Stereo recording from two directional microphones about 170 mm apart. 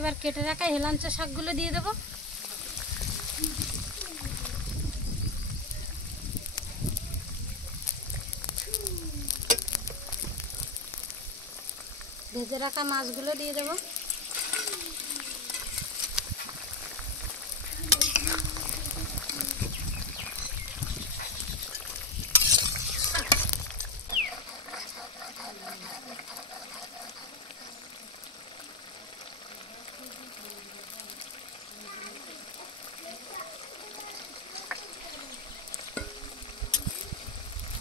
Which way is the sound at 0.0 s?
5° right (ahead or behind).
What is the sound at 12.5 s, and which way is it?
Speech, 25° right (ahead or behind).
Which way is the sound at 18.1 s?
15° right (ahead or behind).